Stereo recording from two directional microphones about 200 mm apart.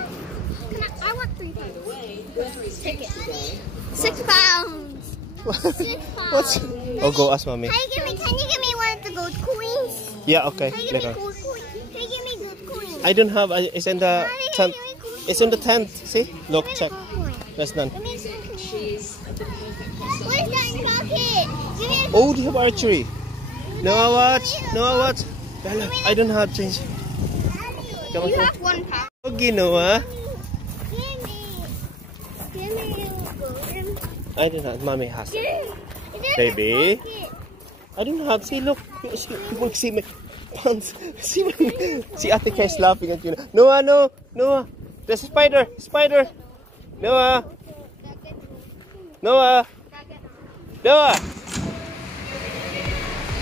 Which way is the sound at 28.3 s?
45° left (ahead or behind).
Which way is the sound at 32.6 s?
40° right (ahead or behind).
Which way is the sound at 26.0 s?
25° right (ahead or behind).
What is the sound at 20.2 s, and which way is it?
A child's voice, 40° right (ahead or behind).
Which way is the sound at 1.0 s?
30° left (ahead or behind).